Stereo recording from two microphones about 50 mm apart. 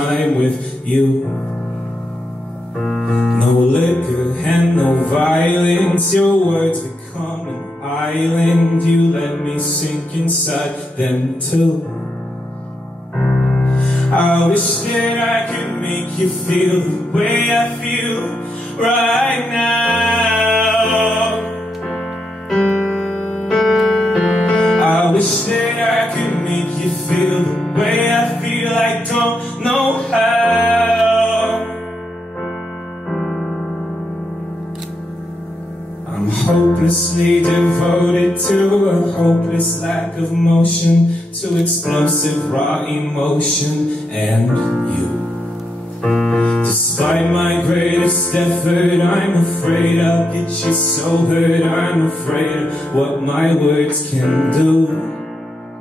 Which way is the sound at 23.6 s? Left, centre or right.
Centre.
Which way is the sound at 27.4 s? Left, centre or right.
Centre.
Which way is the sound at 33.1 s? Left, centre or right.
Centre.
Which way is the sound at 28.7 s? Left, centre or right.
Centre.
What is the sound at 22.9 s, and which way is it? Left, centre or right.
Music, centre.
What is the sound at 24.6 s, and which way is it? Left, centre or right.
Music, left.